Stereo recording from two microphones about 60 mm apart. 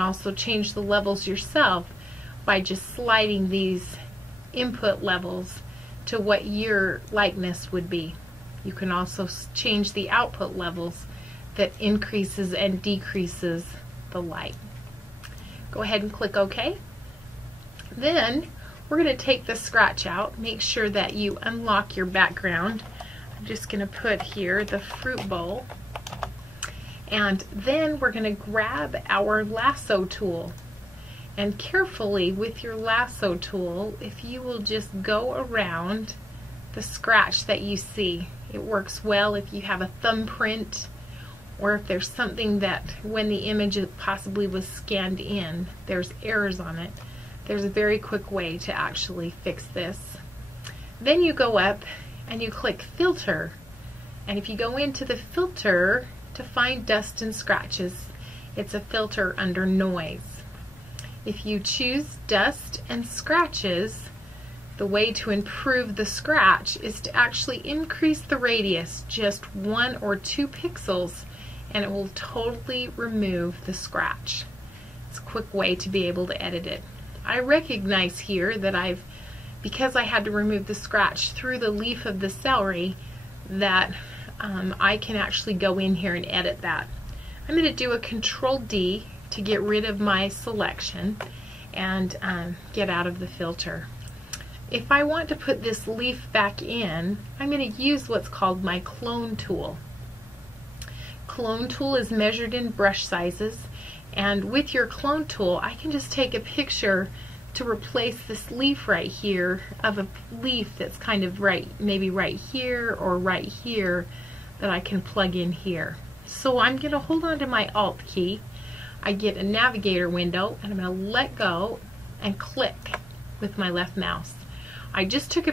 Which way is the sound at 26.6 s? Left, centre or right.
Centre.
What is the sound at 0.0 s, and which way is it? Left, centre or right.
A woman's voice, centre.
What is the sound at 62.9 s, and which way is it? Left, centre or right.
A woman's voice, centre.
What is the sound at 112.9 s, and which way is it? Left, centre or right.
Speech, centre.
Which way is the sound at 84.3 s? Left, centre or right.
Centre.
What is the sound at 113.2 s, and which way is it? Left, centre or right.
A woman's voice, right.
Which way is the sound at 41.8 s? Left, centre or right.
Centre.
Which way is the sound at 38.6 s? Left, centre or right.
Centre.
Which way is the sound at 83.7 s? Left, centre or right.
Centre.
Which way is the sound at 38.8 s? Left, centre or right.
Right.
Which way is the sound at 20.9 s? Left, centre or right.
Centre.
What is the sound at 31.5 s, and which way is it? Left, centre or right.
A woman's voice, right.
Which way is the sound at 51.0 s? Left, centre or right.
Right.